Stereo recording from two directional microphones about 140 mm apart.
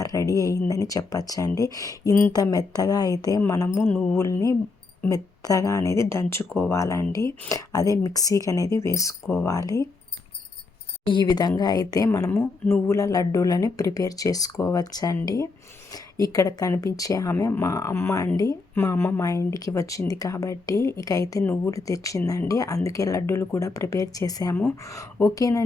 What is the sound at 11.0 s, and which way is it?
Speech, 35° left (ahead or behind).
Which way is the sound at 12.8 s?
25° left (ahead or behind).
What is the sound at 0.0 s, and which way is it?
Speech, 25° left (ahead or behind).